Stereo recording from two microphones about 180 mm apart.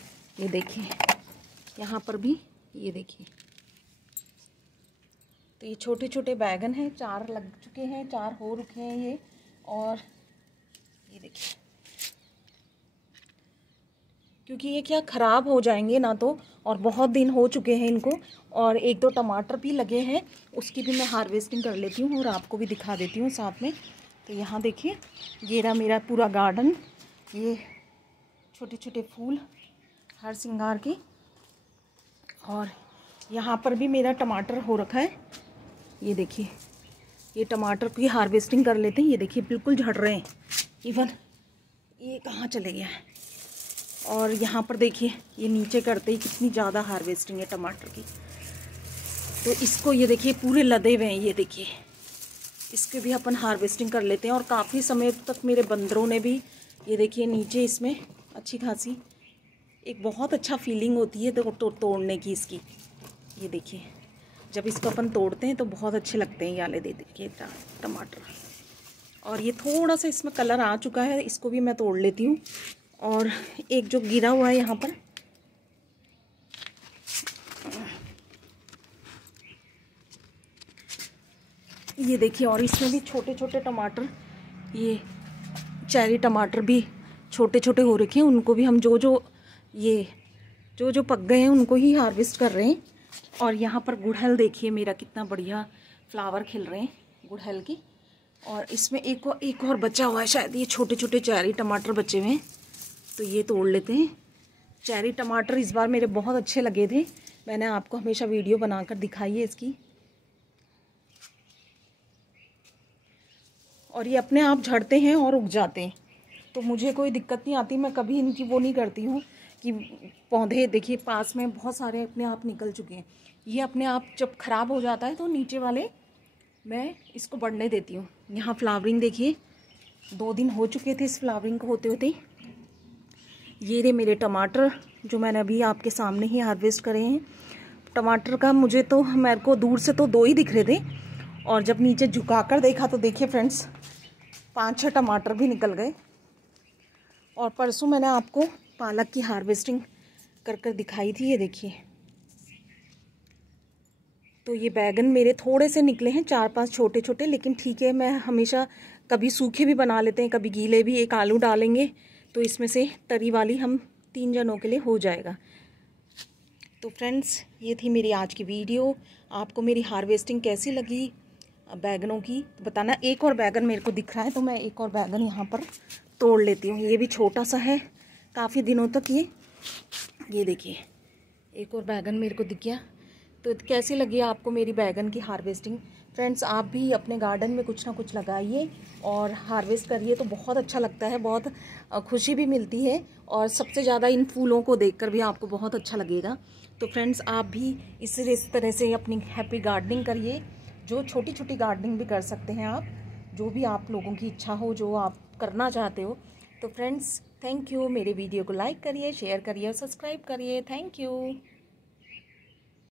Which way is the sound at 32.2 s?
10° right (ahead or behind).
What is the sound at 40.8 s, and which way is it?
A woman's voice, 40° right (ahead or behind).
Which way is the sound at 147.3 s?
25° right (ahead or behind).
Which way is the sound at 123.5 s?
Centre (ahead or behind).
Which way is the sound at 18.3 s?
5° right (ahead or behind).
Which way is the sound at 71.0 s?
10° right (ahead or behind).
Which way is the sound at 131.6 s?
10° right (ahead or behind).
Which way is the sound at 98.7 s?
20° right (ahead or behind).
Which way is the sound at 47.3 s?
10° left (ahead or behind).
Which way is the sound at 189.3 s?
25° right (ahead or behind).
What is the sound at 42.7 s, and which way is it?
Speech, 10° right (ahead or behind).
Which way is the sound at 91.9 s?
20° left (ahead or behind).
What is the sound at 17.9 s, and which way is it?
Speech, 15° left (ahead or behind).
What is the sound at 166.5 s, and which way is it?
A woman's voice, 5° right (ahead or behind).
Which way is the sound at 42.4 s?
20° right (ahead or behind).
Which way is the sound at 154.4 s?
10° right (ahead or behind).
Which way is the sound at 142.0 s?
15° right (ahead or behind).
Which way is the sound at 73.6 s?
10° left (ahead or behind).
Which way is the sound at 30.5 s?
5° right (ahead or behind).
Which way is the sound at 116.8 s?
10° right (ahead or behind).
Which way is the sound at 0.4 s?
10° right (ahead or behind).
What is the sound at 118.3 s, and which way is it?
A woman's voice, 10° right (ahead or behind).